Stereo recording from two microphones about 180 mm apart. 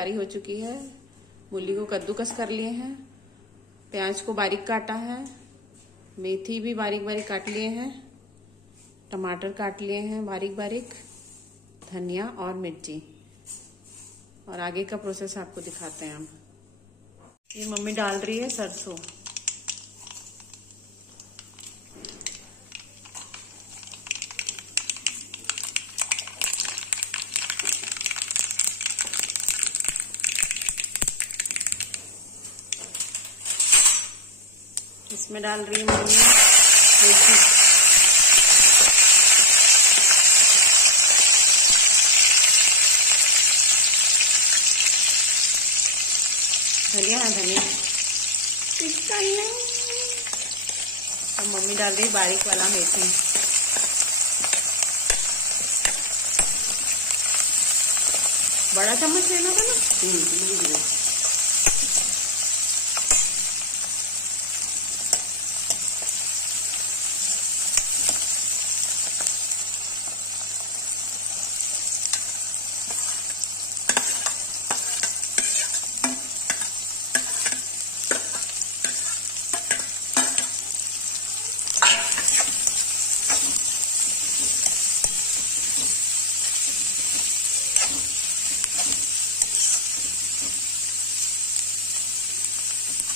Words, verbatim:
तैयारी हो चुकी है। मूली को कद्दूकस कर लिए हैं, प्याज को बारीक काटा है, मेथी भी बारीक बारीक काट लिए हैं, टमाटर काट लिए हैं बारीक बारीक, धनिया और मिर्ची। और आगे का प्रोसेस आपको दिखाते हैं हम। ये मम्मी डाल रही है सरसों। इसमें डाल रही है मम्मी मेथी। धनिया है धनिया इसका नहीं। तो मम्मी डाल रही बारीक वाला मेथी। बड़ा चम्मच लेना था ना।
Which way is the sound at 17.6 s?
10° right (ahead or behind).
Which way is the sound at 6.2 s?
20° right (ahead or behind).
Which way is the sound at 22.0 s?
5° right (ahead or behind).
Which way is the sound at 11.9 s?
20° right (ahead or behind).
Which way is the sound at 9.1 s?
25° right (ahead or behind).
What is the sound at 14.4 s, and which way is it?
Speech, 20° right (ahead or behind).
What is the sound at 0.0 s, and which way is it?
Speech, 20° right (ahead or behind).